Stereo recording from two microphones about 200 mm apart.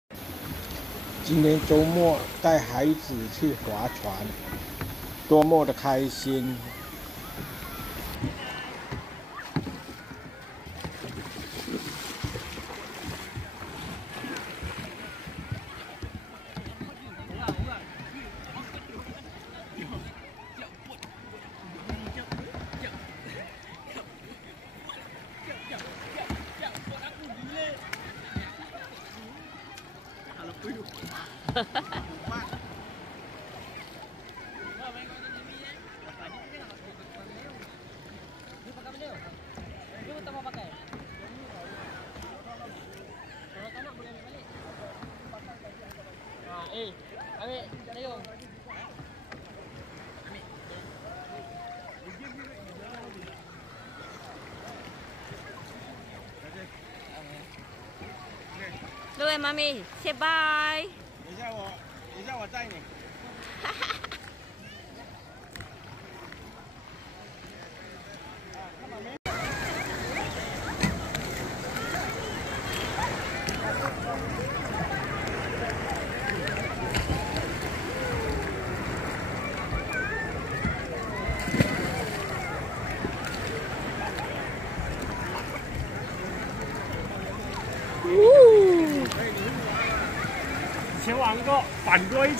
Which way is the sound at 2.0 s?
Centre (ahead or behind).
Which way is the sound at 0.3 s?
Centre (ahead or behind).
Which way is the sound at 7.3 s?
Centre (ahead or behind).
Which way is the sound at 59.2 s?
Centre (ahead or behind).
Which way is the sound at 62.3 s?
10° right (ahead or behind).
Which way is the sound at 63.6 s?
Centre (ahead or behind).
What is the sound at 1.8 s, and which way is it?
Speech, 15° left (ahead or behind).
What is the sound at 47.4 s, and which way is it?
Speech, centre (ahead or behind).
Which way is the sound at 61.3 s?
15° right (ahead or behind).